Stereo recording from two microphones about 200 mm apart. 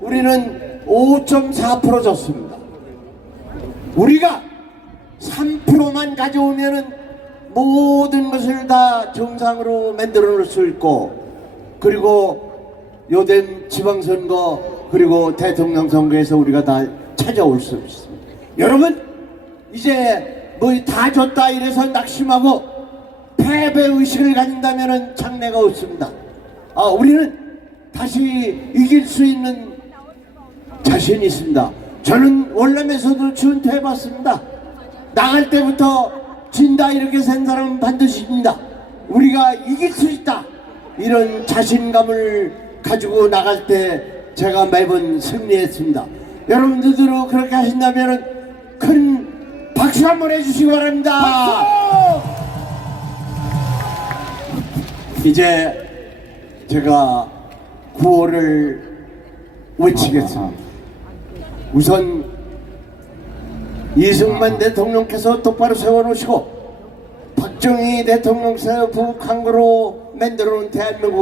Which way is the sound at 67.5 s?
15° left (ahead or behind).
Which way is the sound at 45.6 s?
15° right (ahead or behind).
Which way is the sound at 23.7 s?
15° left (ahead or behind).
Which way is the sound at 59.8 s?
15° left (ahead or behind).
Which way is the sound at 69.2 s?
15° left (ahead or behind).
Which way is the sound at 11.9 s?
15° right (ahead or behind).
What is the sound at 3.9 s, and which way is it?
Music, 15° left (ahead or behind).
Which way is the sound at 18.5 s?
15° left (ahead or behind).